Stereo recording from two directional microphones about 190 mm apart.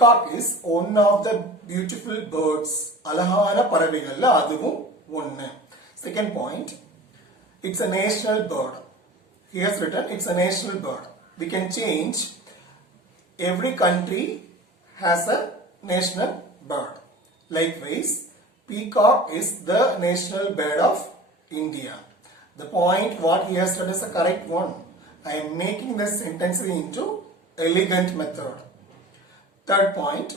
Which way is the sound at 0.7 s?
20° left (ahead or behind).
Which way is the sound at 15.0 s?
20° left (ahead or behind).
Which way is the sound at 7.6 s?
20° left (ahead or behind).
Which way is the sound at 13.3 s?
20° left (ahead or behind).